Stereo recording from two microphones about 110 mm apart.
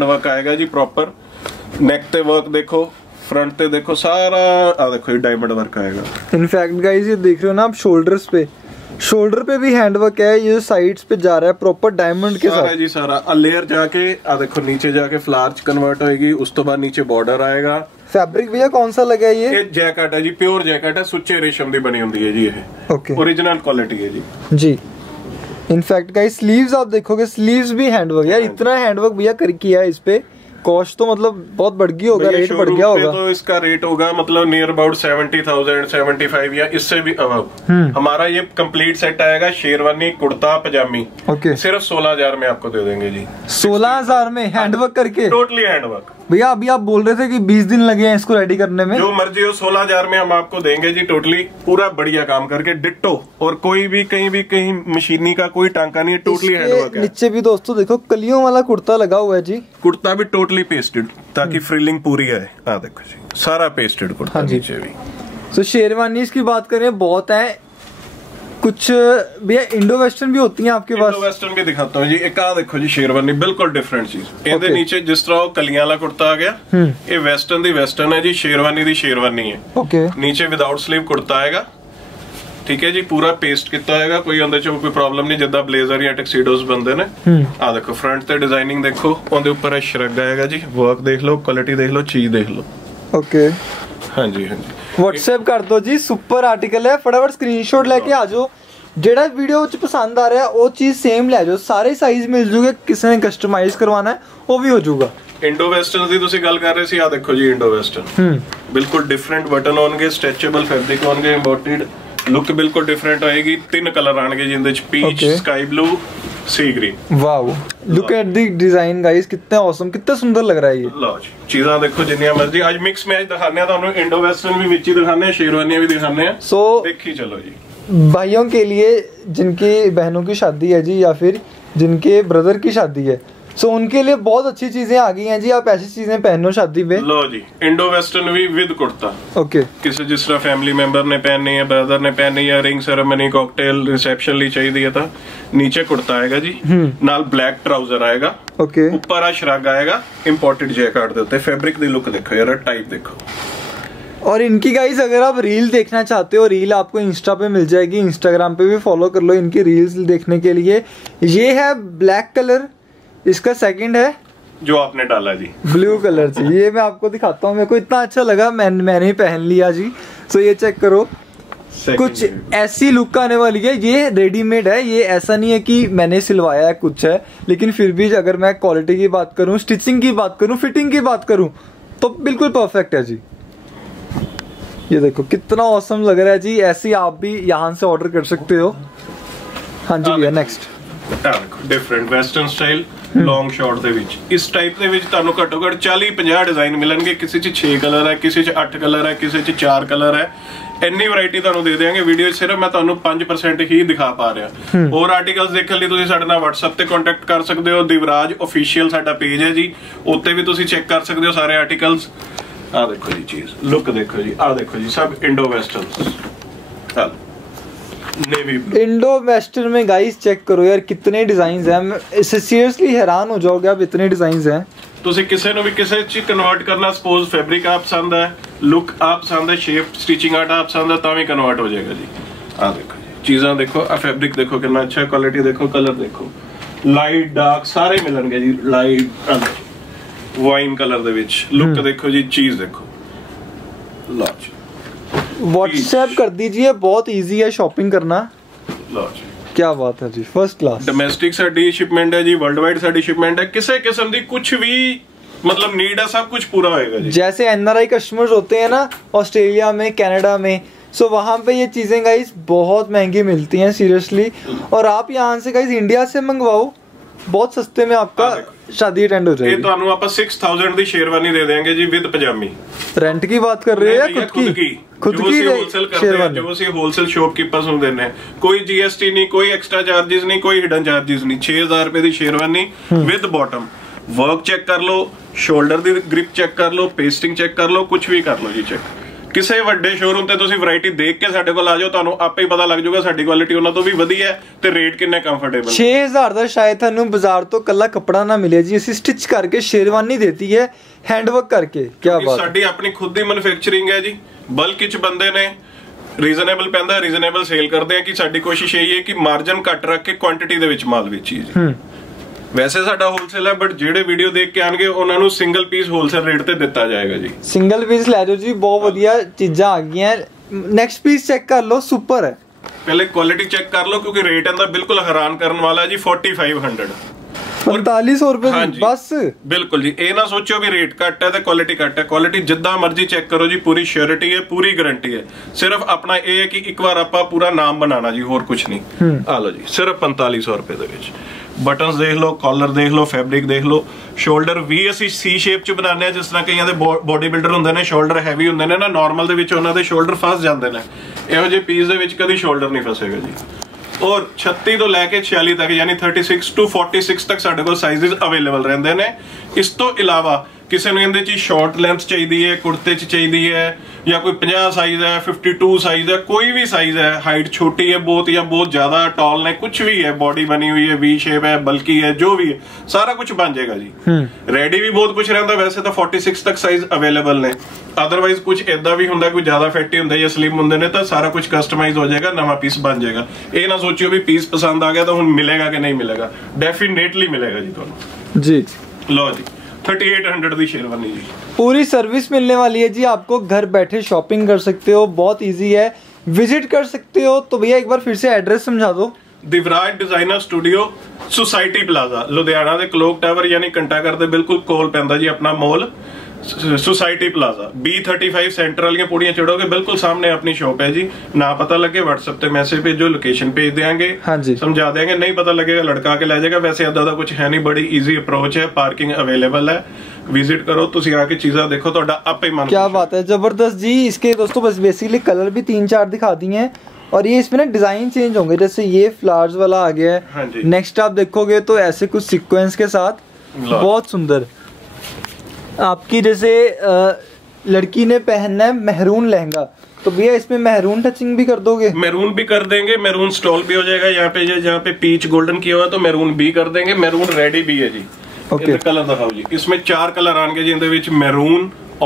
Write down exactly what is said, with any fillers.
Work आएगा जी proper. नेक ते work देखो, फ्रंट ते देखो, सारा आ देखो ये डायमंड वर्क आएगा। इनफैक्ट गाइस ये देख रहे हो ना आप, शोल्डर्स पे शोल्डर पे भी हैंड वर्क है, ये साइड्स पे जा रहा है प्रॉपर डायमंड के साथ है जी सारा। लेयर जाके आ देखो नीचे जाके फ्लावर कन्वर्ट होएगी, उस तो बाद नीचे बॉर्डर आएगा। फैब्रिक भैया कौन सा लगा है ये? ये जैकेट है जी, प्योर जैकेट है, सुच्चे रेशम दी बनी होंदी है जी ये। ओके, ओरिजिनल क्वालिटी है जी जी। इनफैक्ट गाइस स्लीव्स आप देखोगे, स्लीव्स भी हैंडवर्क यार, इतना हैंडवर्क भैया कर किया है इस पे। कॉस्ट तो मतलब बहुत बढ़ गई होगा, रेट बढ़ गया होगा। तो इसका रेट होगा मतलब near about seventy thousand, seventy five या इससे भी अबव। हमारा ये कंप्लीट सेट आएगा, शेरवानी, कुर्ता, पजामी। ओके, सिर्फ सोलह हजार में आपको दे देंगे जी। सोलह हजार में हैंडवर्क करके, टोटली हैंडवर्क। भैया अभी आप बोल रहे थे कि बीस दिन लगे हैं इसको रेडी करने में। जो मर्जी हो, सोलह हजार में हम आपको देंगे जी, टोटली पूरा बढ़िया काम करके डिट्टो। और कोई भी कहीं भी कहीं मशीनी का कोई टांका नहीं है, टोटली हैंडवर्क है। नीचे भी दोस्तों देखो कलियों वाला कुर्ता लगा हुआ है जी, कुर्ता भी टोटली पेस्टेड ताकि फ्रिलिंग पूरी है। आ देखो जी सारा पेस्टेड कुर्ता। हाँ नीचे भी। तो शेरवानी की बात करें बहुत है, कुछ भैया इंडो वेस्टर्न भी होती हैं आपके पास? इंडो वेस्टर्न भी दिखाता हूँ जी। एक आ देखो जी शेरवानी, बिल्कुल डिफरेंट चीज। ਇਹਦੇ नीचे जिस तरह कलियां वाला कुर्ता आ गया, ये वेस्टर्न दी वेस्टर्न है जी, शेरवानी दी शेरवानी है। ओके, नीचे विदाउट स्लीव कुर्ता आएगा, ठीक है जी, पूरा पेस्ट किया होगा, कोई अंदर चो कोई प्रॉब्लम नहीं, जिदा ब्लेजर या टक्सीडोज बनते ने। आ देखो फ्रंट ते डिजाइनिंग देखो, ਉਹਦੇ ऊपर है श्रग आएगा जी, वर्क देख लो, क्वालिटी देख लो, चीज देख लो। ओके हाँ जी हाँ जी, व्हाट्सएप कर दो जी, सुपर आर्टिकल है, फटाफट स्क्रीनशॉट लेके आ जाओ। जेड़ा वीडियो च पसंद आ रहा है वो चीज सेम ले जाओ, सारे साइज मिल जूगे, किसी ने कस्टमाइज करवाना है वो भी हो जाऊगा। इंडो वेस्टर्न की तुसी गल कर रहे सी, आ देखो जी इंडो वेस्टर्न बिल्कुल डिफरेंट बटन होंगे, स्ट्रेचेबल फैब्रिक होंगे, इंपोर्टेड लुक बिल्कुल डिफरेंट आएगी। तीन कलर आएंगे जिंदे peach, sky blue, C green. Wow, look at the design guys, कितना ऑसम, कितना सुंदर लग रहा है ये। लो जी चीज़ा देखो जिन्नियां मर्जी, आज मिक्स मैच दिखाने हैं, इंडो वेस्टर्न भी विच ही दिखाने हैं, शेरवानियां भी दिखाने हैं। सो देखी चलो जी, भाइयों के लिए जिनकी बहनों की शादी है जी, या फिर जिनके ब्रदर की शादी है, सो so, उनके लिए बहुत अच्छी चीजें आ गई हैं जी। आप ऐसी चीजें पहनो शादी में। लो जी इंडो वेस्टर्न भी विद कुर्ता। ओके, किसी जिस तरह फैमिली मेंबर ने पहननी है, ब्रदर ने पहननी है, रिंग सेरेमनी, कॉकटेल, रिसेप्शन ली चाहिए था, नीचे कुर्ता आएगा जी, नाल ब्लैक ट्राउजर आएगा। ओके, ऊपर आ श्रग आएगा, इंपोर्टेड जैकेट देते। फैब्रिक दी लुक देखो यार, टाइप देखो। और इनकी गाइस अगर आप रील देखना चाहते हो, रील आपको इंस्टा पे मिल जाएगी, इंस्टाग्राम पे भी फॉलो कर लो इनकी रील्स देखने के लिए। ये है ब्लैक कलर, इसका सेकंड है जो आपने डाला जी ब्लू कलर से। ये मैं आपको दिखाता हूँ, मेरे को इतना अच्छा लगा, मैं, मैंने ही पहन लिया जी। सो ये चेक करो, कुछ ऐसी लुक आने वाली है। ये रेडीमेड है, ये ऐसा नहीं है कि मैंने सिलवाया है कुछ है, लेकिन फिर भी अगर मैं क्वालिटी की बात करूँ, स्टिचिंग की बात करूँ, फिटिंग की बात करूँ तो बिल्कुल परफेक्ट है जी। ये देखो कितना औसम लग रहा है जी, ऐसे आप भी यहाँ से ऑर्डर कर सकते हो। हाँ जी भैया next different western style long short दे विच, इस टाइप दे विच तानू घट्टो घट चालीस पचास डिजाइन मिलणगे। किसी च छे कलर है, किसी च अठ कलर है, किसी च चार कलर है, इन्नी वैरायटी तुहानू दे देंगे। वीडियो सिर्फ मैं तुहानू पांच परसेंट ही दिखा पा रहा। और आर्टिकल्स देखने लिए तुसीं साडे नाल व्हाट्सएप ते कांटेक्ट कर सकते हो। दिवराज ऑफिशियल साडा पेज है जी, उत्ते भी तुसीं चेक कर सकते हो सारे आर्टिकल्स। आ देखो जी चीज, लुक देखो जी, आ देखो जी सब Indo western, navy blue Indo western में गाइस चेक करो यार कितने डिजाइन्स हैं, इससे सीरियसली हैरान हो जाओगे आप, इतने डिजाइन्स हैं। तुसी किसी नु भी किसी चीज कन्वर्ट करना, सपोज फैब्रिक आप पसंद है, लुक आप पसंद है, शेप स्टिचिंग आर्ट आप पसंद है, तो भी कन्वर्ट हो जाएगा जी। आ देखो जी चीज़ा देखो, आ फैब्रिक देखो कितना अच्छा, क्वालिटी देखो, कलर देखो, लाइट डार्क सारे मिलणगे जी। Light wine colour they which look देखो जी, चीज देखो, लो व्हाट्सएप कर दीजिए, बहुत इजी है शॉपिंग करना। क्या बात है जी, फर्स्ट क्लास। डोमेस्टिक साडी शिपमेंट है जी, वर्ल्ड वाइड साडी शिपमेंट है, किसी किस्म दी कुछ भी मतलब नीड है सब कुछ पूरा होएगा जी। जैसे एनआरआई कस्टमर्स होते हैं ना ऑस्ट्रेलिया में, कनाडा में, सो वहाँ पे ये चीजें गाइस बहुत महंगी मिलती हैं सीरियसली। और आप यहाँ से गाइस इंडिया से मंगवाओ, बहुत सस्ते में आपका शादी अटेंड हो जाएगी। ये तो आपको आप सिक्स थाउजेंड दी शेरवानी दे देंगे जी विद पजामी। रेंट की बात कर रहे हैं या खुद की? खुद की होलसेल करते हैं, जो सी होलसेल शॉपकीपर्स ਨੂੰ देने हैं। कोई जीएसटी नहीं, कोई एक्स्ट्रा चार्जेस नहीं, कोई हिडन चार्जेस नहीं। छह हजार रुपए दी sherwani with bottom. Work check कर लो, शोल्डर दी ग्रिप चेक कर लो, पेस्टिंग चेक कर लो, कुछ भी कर लो जी चेक। ਕਿਸੇ ਵੱਡੇ ਸ਼ੋਰੂਮ ਤੇ ਤੁਸੀਂ ਵੈਰਾਈਟੀ ਦੇਖ ਕੇ ਸਾਡੇ ਕੋਲ ਆ ਜਾਓ, ਤੁਹਾਨੂੰ ਆਪੇ ਹੀ ਪਤਾ ਲੱਗ ਜਾਊਗਾ ਸਾਡੀ ਕੁਆਲਿਟੀ ਉਹਨਾਂ ਤੋਂ ਵੀ ਵਧੀਆ ਹੈ ਤੇ ਰੇਟ ਕਿੰਨੇ ਕੰਫਰਟੇਬਲ। ਛੇ ਹਜ਼ਾਰ ਦਾ ਸ਼ਾਇਦ ਤੁਹਾਨੂੰ ਬਾਜ਼ਾਰ ਤੋਂ ਕੱਲਾ ਕੱਪੜਾ ਨਾ ਮਿਲੇ ਜੀ, ਅਸੀਂ ਸਟਿਚ ਕਰਕੇ ਸ਼ੇਰਵਾਨੀ ਦੇਤੀ ਹੈ हैंडवर्क करके। क्या बात, साडी अपनी खुद दी मैन्युफैक्चरिंग है जी। बल्क च बंदे ने रीजनेबल पैंदा, रीजनेबल सेल करते हैं कि साडी कोशिश यही है कि मार्जिन घट रख के क्वांटिटी दे विच माल बेची जी। वैसे साडा होलसेल है, बट जेडे वीडियो देख के आएंगे उन्हां नूं सिंगल पीस होलसेल रेट ते दिता जाएगा जी। सिंगल पीस ले जाओ जी, बहुत वधिया चीज़ां आ गई हैं। नेक्स्ट पीस चेक कर लो, सुपर है। पहले क्वालिटी चेक कर लो क्योंकि रेट इनका बिल्कुल हैरान करने वाला है जी। फोर्टी फाइव हंड्रेड पैंतालीस सौ रुपए बस, बिल्कुल जी। ये ना सोचो भी रेट घट है तो क्वालिटी घट है, क्वालिटी जिद्दां मर्जी चेक करो जी, पूरी श्योरिटी है, पूरी गारंटी है। सिर्फ अपना ये है कि एक बार आपां पूरा नाम बनाना जी, होर कुछ नहीं। आ लो जी, सिर्फ पैंतालीस सौ रुपए दे विच। बटन्स देख लो, कॉलर देख लो, फैब्रिक देख लो। शोल्डर भी असीं सी शेप च बनाने हैं, जिस तरह कईयां दे बॉडी बिल्डर हुंदे ने शोल्डर हैवी हुंदे ने ना, नॉर्मल दे विच उन्हां दे शोल्डर फस जांदे ने। इहो जे पीस दे विच कदी शोल्डर नहीं फसेगा जी। और छत्तीस तो लैके छियाली तक यानी thirty six to forty six तक साडे कोल साइजेस अवेलेबल रहंदे ने। इस तो इलावा किसी ने इहदे च शॉर्ट लेंथ चाहिए, कुर्ते च चाहिए है, या कोई पचास साइज है, फिफ्टी टू साइज है, कोई भी साइज है, हाइट छोटी है बहुत या बहुत ज्यादा टॉल है, कुछ भी है, बॉडी बनी हुई है, वी शेप है, बल्कि है, जो भी है सारा कुछ बन जाएगा जी। रेडी भी बहुत कुछ रहता है, वैसे तो फोर्टी सिक्स तक साइज अवेलेबल ने। अदरवाइज कुछ इदा भी होंगे, कोई ज्यादा फैटी होंगे या स्लिम होंगे ने, तो सारा कुछ कस्टमाइज हो जाएगा, नवा पीस बन जाएगा। ये ना सोचियो भी पीस पसंद आ गया तो हुण मिलेगा कि नहीं मिलेगा, डेफिनेटली मिलेगा जी तुहानू जी। लो जी, थर्टी एट हंड्रेड दी शेरवानी जी, पूरी सर्विस मिलने वाली है जी आपको। घर बैठे शॉपिंग कर सकते हो, बहुत इजी है, विजिट कर सकते हो। तो भैया एक बार फिर से एड्रेस समझा दो। दिवराज designer studio, society plaza, Ludhiana दे क्लॉक टावर यानी घंटा घर दे बिल्कुल कोल पैंदा जी अपना mall society plaza. B thirty five centre वाली पूड़ियां चढ़ोगे, बिल्कुल सामने अपनी शॉप है जी। ना पता लगे व्हाट्सएप पे मैसेज भेजो, लोकेशन भेज देंगे, हाँ जी, समझा देंगे। नहीं पता लगेगा लड़का के ले जाएगा। वैसे ज्यादा कुछ है नहीं, बड़ी इजी अप्रोच है, पार्किंग अवेलेबल है। विजिट करो, तुसी आके चीज़ा देखो, तो आप ही मन। क्या बात है, जबरदस्त जी। इसके दोस्तों बस बेसिकली कलर भी तीन चार दिखा दिए हैं, और ये इसमें ना डिजाइन चेंज होंगे। जैसे ये फ्लावर्स वाला आ गया है, हाँ जी। नेक्स्ट आप देखोगे तो ऐसे कुछ सीक्वेंस के साथ, बहुत सुंदर। आपकी जैसे आ, लड़की ने पहनना है मेहरून लहंगा, तो भैया इसमें मेहरून टचिंग भी कर दोगे? मेहरून भी कर देंगे, मेहरून स्टॉल भी हो जाएगा। यहाँ पे जहाँ पे पीच गोल्डन किया हुआ है तो मेहरून भी कर देंगे। मेहरून रेडी भी है जी। ओके, कलर दिखाओ जी। इसमें चार कलर आएंगे जिनके विच मेहरून,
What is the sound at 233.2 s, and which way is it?
Speech, 5° left (ahead or behind).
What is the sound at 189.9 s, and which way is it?
Speech, 5° left (ahead or behind).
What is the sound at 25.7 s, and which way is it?
Speech, centre (ahead or behind).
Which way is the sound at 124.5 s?
20° right (ahead or behind).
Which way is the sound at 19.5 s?
25° left (ahead or behind).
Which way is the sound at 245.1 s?
5° left (ahead or behind).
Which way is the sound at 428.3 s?
Centre (ahead or behind).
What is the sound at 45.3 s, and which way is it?
Speech, 20° left (ahead or behind).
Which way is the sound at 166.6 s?
15° left (ahead or behind).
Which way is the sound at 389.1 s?
5° left (ahead or behind).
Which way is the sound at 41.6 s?
15° left (ahead or behind).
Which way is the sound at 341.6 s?
Centre (ahead or behind).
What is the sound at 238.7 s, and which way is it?
A man's voice, 5° right (ahead or behind).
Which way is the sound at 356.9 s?
Centre (ahead or behind).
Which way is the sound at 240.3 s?
5° left (ahead or behind).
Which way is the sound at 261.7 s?
Centre (ahead or behind).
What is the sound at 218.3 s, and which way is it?
Speech, centre (ahead or behind).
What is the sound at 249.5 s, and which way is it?
A man's voice, 5° left (ahead or behind).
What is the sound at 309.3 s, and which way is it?
Speech, 5° left (ahead or behind).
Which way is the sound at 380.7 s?
5° left (ahead or behind).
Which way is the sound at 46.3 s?
Centre (ahead or behind).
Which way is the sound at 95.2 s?
10° left (ahead or behind).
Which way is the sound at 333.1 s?
Centre (ahead or behind).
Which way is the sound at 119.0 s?
5° left (ahead or behind).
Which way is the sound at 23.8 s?
35° left (ahead or behind).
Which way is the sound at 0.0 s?
35° left (ahead or behind).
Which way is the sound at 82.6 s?
Centre (ahead or behind).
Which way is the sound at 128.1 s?
10° left (ahead or behind).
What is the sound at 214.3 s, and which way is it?
Speech, centre (ahead or behind).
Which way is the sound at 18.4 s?
Centre (ahead or behind).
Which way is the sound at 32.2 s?
35° left (ahead or behind).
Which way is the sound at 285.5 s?
5° left (ahead or behind).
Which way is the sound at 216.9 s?
Centre (ahead or behind).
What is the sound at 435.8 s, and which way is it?
Speech, 5° left (ahead or behind).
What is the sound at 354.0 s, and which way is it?
Speech, centre (ahead or behind).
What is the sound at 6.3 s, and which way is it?
Speech, centre (ahead or behind).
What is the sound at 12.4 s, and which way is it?
Speech, 35° left (ahead or behind).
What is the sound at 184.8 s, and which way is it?
Speech, 10° left (ahead or behind).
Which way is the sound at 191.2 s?
Centre (ahead or behind).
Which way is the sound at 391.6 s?
5° left (ahead or behind).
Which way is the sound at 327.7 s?
Centre (ahead or behind).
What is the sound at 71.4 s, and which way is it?
Speech, 20° left (ahead or behind).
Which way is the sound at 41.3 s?
5° left (ahead or behind).